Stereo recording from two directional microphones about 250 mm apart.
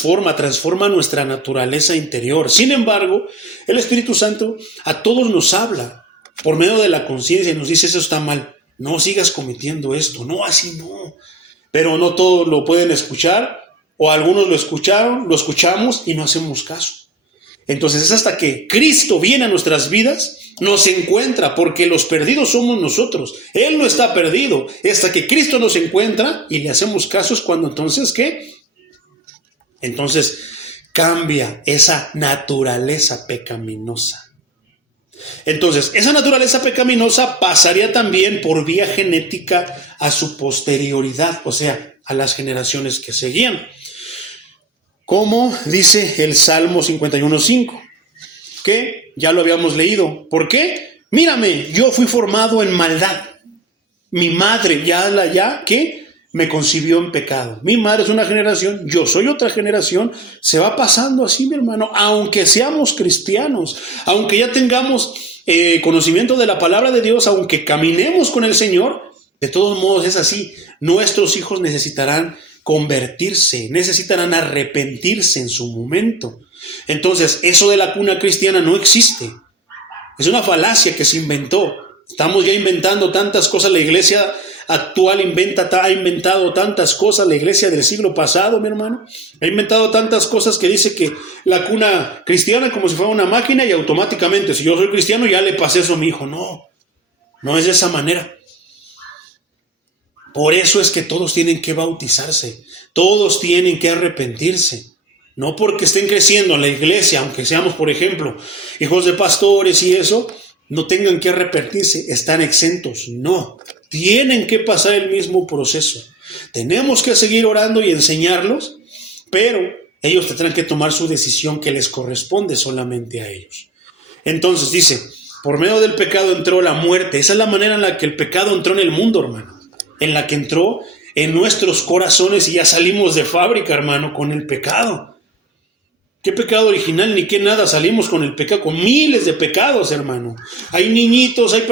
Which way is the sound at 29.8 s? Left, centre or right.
Left.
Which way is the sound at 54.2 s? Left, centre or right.
Centre.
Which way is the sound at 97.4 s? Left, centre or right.
Left.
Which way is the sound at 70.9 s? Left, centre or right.
Left.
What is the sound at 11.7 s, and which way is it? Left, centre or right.
A man's voice, left.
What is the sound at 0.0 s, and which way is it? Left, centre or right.
A man's voice, left.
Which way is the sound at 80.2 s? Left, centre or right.
Left.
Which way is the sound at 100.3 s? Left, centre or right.
Left.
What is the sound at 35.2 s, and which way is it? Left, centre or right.
A man's voice, left.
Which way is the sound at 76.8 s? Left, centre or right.
Left.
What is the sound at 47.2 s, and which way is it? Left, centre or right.
Speech, centre.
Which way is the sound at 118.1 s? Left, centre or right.
Left.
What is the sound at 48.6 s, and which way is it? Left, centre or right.
Speech, centre.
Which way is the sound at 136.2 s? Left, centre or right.
Left.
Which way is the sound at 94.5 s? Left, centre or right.
Left.